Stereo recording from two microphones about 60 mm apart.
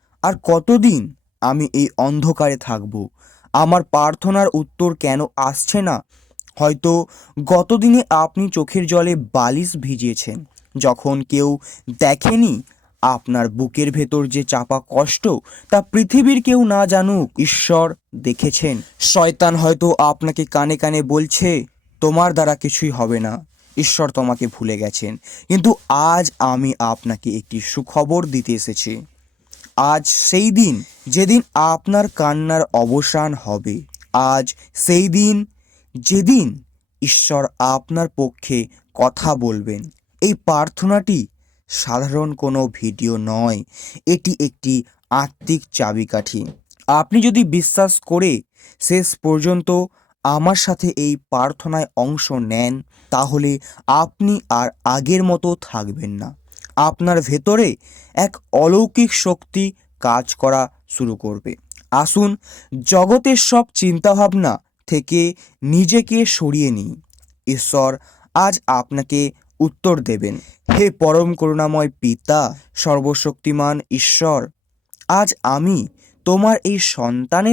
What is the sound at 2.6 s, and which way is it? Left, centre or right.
Speech, left.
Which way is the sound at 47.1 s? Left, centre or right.
Left.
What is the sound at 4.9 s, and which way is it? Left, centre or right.
Speech, left.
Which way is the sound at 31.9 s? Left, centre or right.
Left.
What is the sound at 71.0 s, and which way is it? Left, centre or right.
Speech, left.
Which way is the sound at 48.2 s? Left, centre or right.
Left.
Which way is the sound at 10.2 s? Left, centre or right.
Left.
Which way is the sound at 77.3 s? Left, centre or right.
Left.